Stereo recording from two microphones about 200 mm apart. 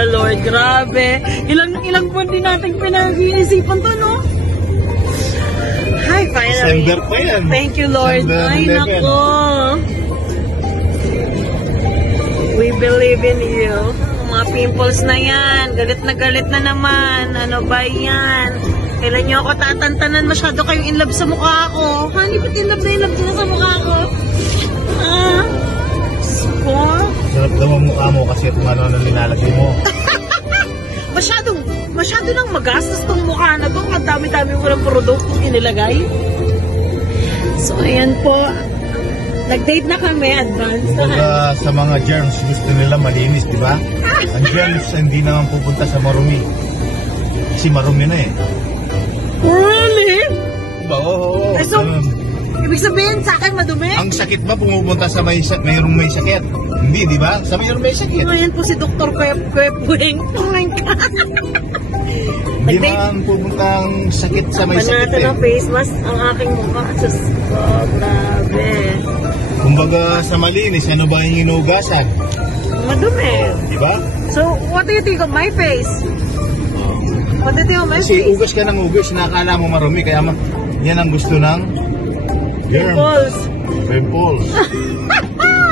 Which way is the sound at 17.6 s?
10° left (ahead or behind).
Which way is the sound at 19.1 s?
5° left (ahead or behind).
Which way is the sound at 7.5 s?
5° right (ahead or behind).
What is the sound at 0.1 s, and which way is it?
Speech, centre (ahead or behind).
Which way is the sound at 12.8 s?
Centre (ahead or behind).